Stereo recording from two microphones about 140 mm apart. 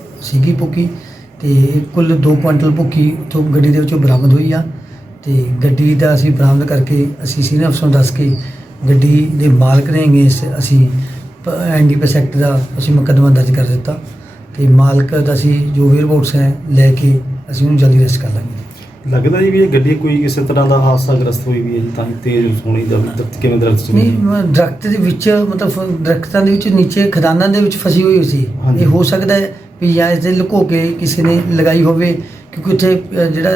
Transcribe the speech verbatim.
ਸੀਗੀ ਭੁੱਕੀ ਤੇ ਕੁੱਲ ਦੋ ਕੁਇੰਟਲ ਭੁੱਕੀ ਉੱਥੋਂ ਗੱਡੀ ਦੇ ਵਿੱਚੋਂ ਬਰਾਮਦ ਹੋਈ ਆ ਤੇ ਗੱਡੀ ਦਾ ਅਸੀਂ ਬਰਾਮਦ ਕਰਕੇ ਅਸੀਂ ਸੀਨੀਅਰ ਅਫਸਰ ਨੂੰ ਦੱਸ ਕੇ ਗੱਡੀ ਦੇ ਮਾਲਕ ਨੇ ਅਗੇਂਸਟ ਅਸੀਂ ਐਨ ਡੀ ਪੀ ਸੈਕਟਰ ਦਾ ਅਸੀਂ ਮੁਕੱਦਮਾ ਦਰਜ ਕਰ ਦਿੱਤਾ ਤੇ ਮਾਲਕ ਦਾ ਅਸੀਂ ਜੋ ਵੇਅਰਬਾਊਟਸ ਹੈ ਲੈ ਕੇ ਅਸੀਂ ਉਹਨੂੰ ਜਲਦੀ ਅਰੈਸਟ ਕਰ ਲਾਂਗੇ। ਲੱਗਦਾ ਜੀ ਵੀ ਇਹ ਗੱਡੀ ਕੋਈ ਕਿਸੇ ਤਰ੍ਹਾਂ ਦਾ ਹਾਦਸਾ ਗ੍ਰਸਤ ਹੋਈ ਵੀ ਹੈ ਜੀ ਤਾਂ ਹੀ ਤੇਜ਼ ਹੋਣੀ ਦਾ ਦਰਖਤ ਕਿਵੇਂ ਦਰਖਤ ਨਹੀਂ ਦਰਖਤ ਦੇ ਵਿੱਚ ਮਤਲਬ ਦਰਖਤਾਂ ਦੇ ਵਿੱਚ ਨੀਚੇ ਖਦਾਨਾਂ ਦੇ ਵਿੱਚ ਫਸੀ ਹੋਈ ਸੀ। ਇਹ ਹੋ ਸਕਦਾ ਹੈ ਵੀ ਜਾਂ ਇਸ ਦੇ ਲੁਕੋ ਕੇ ਕਿਸੇ ਨੇ ਲਗਾਈ ਹੋਵੇ ਕਿਉਂਕਿ ਉੱਥੇ ਜਿਹੜਾ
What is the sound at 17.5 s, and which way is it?
Speech, 20° left (ahead or behind).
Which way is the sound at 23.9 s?
20° left (ahead or behind).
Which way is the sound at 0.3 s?
25° left (ahead or behind).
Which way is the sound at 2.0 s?
20° left (ahead or behind).